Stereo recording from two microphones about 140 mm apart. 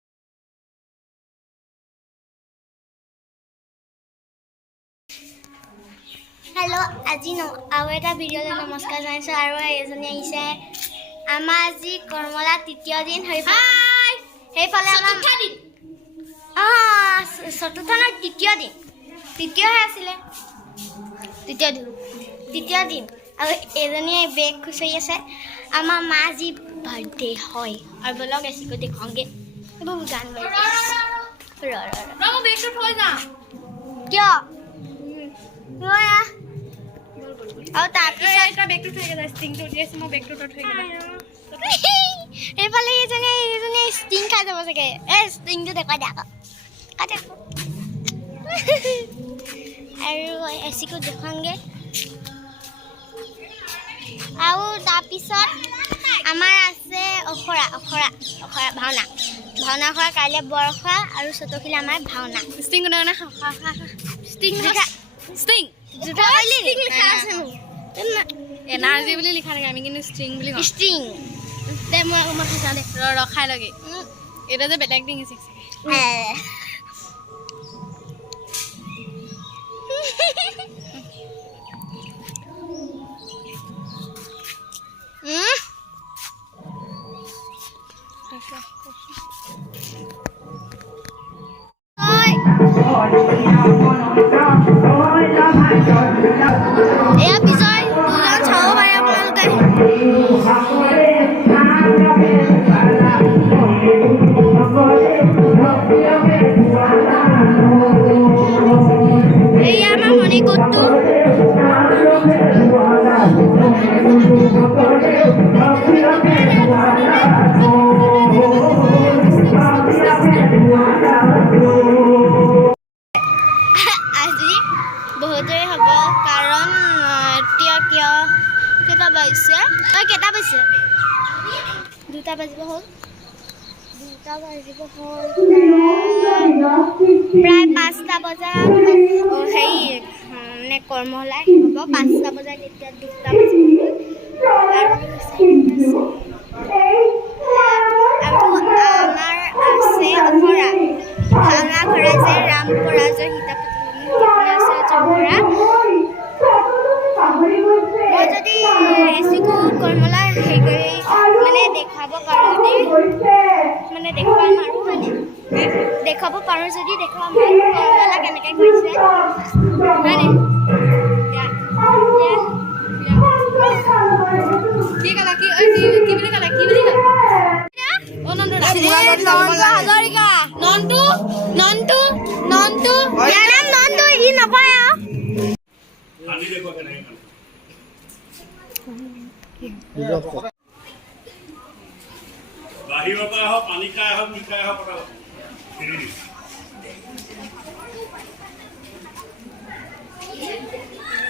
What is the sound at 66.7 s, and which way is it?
A child's voice, 90° right.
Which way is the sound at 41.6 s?
Centre (ahead or behind).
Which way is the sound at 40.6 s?
75° left (ahead or behind).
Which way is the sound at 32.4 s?
25° left (ahead or behind).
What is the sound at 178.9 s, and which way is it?
Child singing, 20° left (ahead or behind).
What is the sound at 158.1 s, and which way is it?
A child's voice, 20° right (ahead or behind).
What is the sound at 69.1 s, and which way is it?
A woman's voice, 30° right (ahead or behind).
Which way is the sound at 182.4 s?
25° left (ahead or behind).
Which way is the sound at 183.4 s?
10° right (ahead or behind).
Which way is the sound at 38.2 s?
40° left (ahead or behind).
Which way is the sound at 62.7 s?
45° right (ahead or behind).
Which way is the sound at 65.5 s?
45° right (ahead or behind).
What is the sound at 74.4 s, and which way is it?
A woman's voice, 30° right (ahead or behind).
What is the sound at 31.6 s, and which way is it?
A woman's voice, 15° right (ahead or behind).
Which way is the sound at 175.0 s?
80° right.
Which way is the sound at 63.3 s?
20° right (ahead or behind).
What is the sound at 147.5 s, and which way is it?
Cat, 25° right (ahead or behind).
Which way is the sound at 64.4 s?
45° left (ahead or behind).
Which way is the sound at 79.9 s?
25° left (ahead or behind).